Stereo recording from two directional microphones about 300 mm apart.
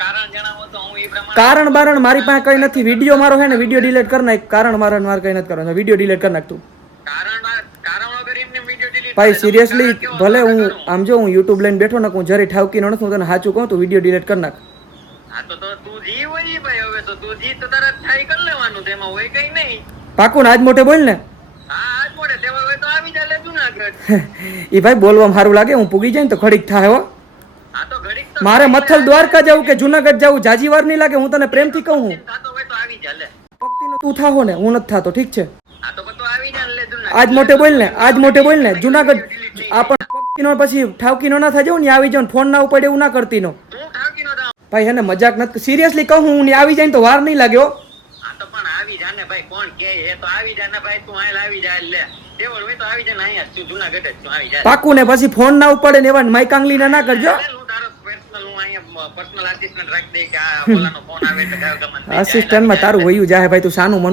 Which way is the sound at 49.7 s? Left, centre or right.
Centre.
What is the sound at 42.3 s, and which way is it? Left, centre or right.
Speech, centre.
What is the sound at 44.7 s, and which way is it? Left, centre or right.
Speech, centre.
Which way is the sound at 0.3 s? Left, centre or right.
Centre.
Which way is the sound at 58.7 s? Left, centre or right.
Centre.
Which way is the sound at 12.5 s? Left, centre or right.
Centre.